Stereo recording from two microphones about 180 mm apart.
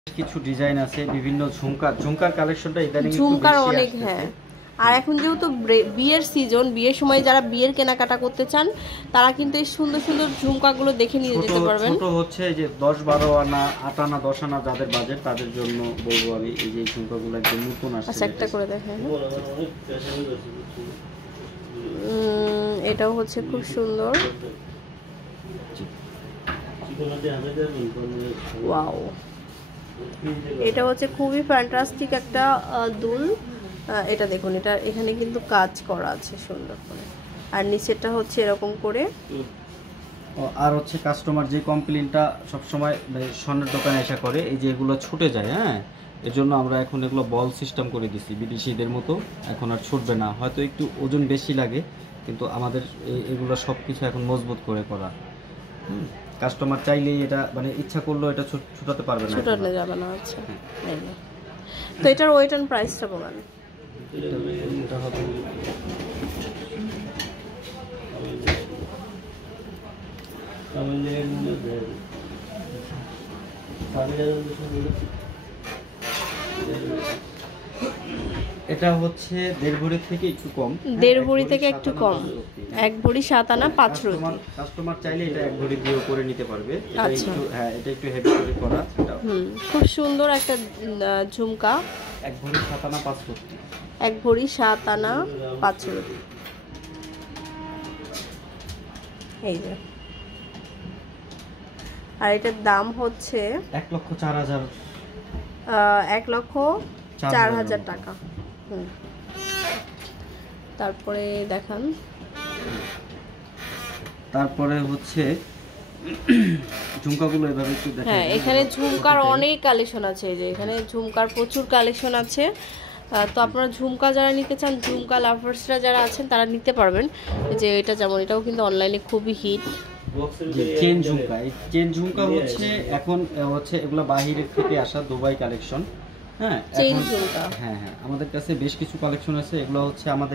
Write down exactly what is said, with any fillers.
কিছু ডিজাইন আছে বিভিন্ন ঝুমকা ঝুমকার কালেকশনটা ইদানিং ঝুমকার অনেক হ্যাঁ আর এখন যেহেতু বিয়ের সিজন বিয়ের সময় যারা বিয়ের কেনাকাটা করতে চান তারা কিন্তু এই সুন্দর সুন্দর ঝুমকাগুলো দেখে নিয়ে যেতে পারবেন ছোট হচ্ছে যে দশ বারো আনা আট আনা দশ আনা যাদের বাজেট তাদের জন্য বলবো আমি এই যে ঝুমকাগুলো একদম নতুন আসছে আচ্ছা একটা করে দেখেন এটাও হচ্ছে খুব সুন্দর ওয়াও এটা হচ্ছে খুবই ফ্যান্টাস্টিক একটা দুল এটা দেখুন এটা এখানে কিন্তু কাজ করা আছে সুন্দর করে আর নিচেরটা হচ্ছে এরকম করে আর হচ্ছে কাস্টমার যে কমপ্লেইনটা সব সময় স্বর্ণের দোকানে এসে করে এই যে এগুলো ছুটে যায় হ্যাঁ এজন্য আমরা এখন এগুলো বল সিস্টেম করে দিছি বিদেশিদের মতো এখন আর ছুটবে না হয়তো একটু ওজন বেশি লাগে কিন্তু আমাদের এগুলো সব কিছু এখন মজবুত করে করা হুম কাস্টমার চাইলেই এটা মানে ইচ্ছা করলেও এটা ছুটাতে পারবে না ছুটাতে যাবে না আচ্ছা তো এটার ওয়েট এন্ড প্রাইসটা বলেন এটা হবে এটা হচ্ছে দেড় ভরি থেকে একটু কম দেড় ভরি থেকে একটু কম এক ভরি সাত আনা পাঁচ রতি কাস্টমার চাইলে এটা এক ভরি দিয়েও করে নিতে পারবে এটা একটু হ্যাঁ এটা একটু হেভি করে করা এটা খুব সুন্দর একটা ঝুমকা এক ভরি সাত আনা পাঁচ রতি এক ভরি সাত আনা পাঁচ রতি এই যে আর এটার দাম হচ্ছে এক লক্ষ চার হাজার এক লক্ষ চার হাজার টাকা হুম তারপরে দেখান তারপরে হচ্ছে ঝুমকাগুলো এভাবে একটু দেখেন হ্যাঁ এখানে ঝুমকার অনেক কালেকশন আছে এই যে এখানে ঝুমকার প্রচুর কালেকশন আছে তো আপনারা ঝুমকা যারা নিতে চান ঝুমকা লাভার্সরা যারা আছেন তারা নিতে পারবেন যে এটা যেমন এটাও কিন্তু অনলাইনে খুবই হিট চেন ঝুমকা এই চেন ঝুমকা হচ্ছে এখন হচ্ছে এগুলা বাইরের থেকে আসা দুবাই কালেকশন হ্যাঁ চেন ঝুমকা হ্যাঁ হ্যাঁ আমাদের কাছে বেশ কিছু কালেকশন আছে এগুলো হচ্ছে আমাদের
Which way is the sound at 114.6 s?
Centre (ahead or behind).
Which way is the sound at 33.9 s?
15° left (ahead or behind).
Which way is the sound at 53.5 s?
25° right (ahead or behind).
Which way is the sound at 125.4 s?
45° left (ahead or behind).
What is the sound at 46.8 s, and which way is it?
Speech, 30° right (ahead or behind).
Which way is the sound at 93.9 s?
20° left (ahead or behind).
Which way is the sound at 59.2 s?
25° left (ahead or behind).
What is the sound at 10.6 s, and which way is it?
Speech, 30° left (ahead or behind).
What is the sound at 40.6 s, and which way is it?
Speech, 20° right (ahead or behind).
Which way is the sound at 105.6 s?
15° left (ahead or behind).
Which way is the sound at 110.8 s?
25° left (ahead or behind).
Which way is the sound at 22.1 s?
15° left (ahead or behind).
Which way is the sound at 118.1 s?
30° left (ahead or behind).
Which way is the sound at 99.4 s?
15° left (ahead or behind).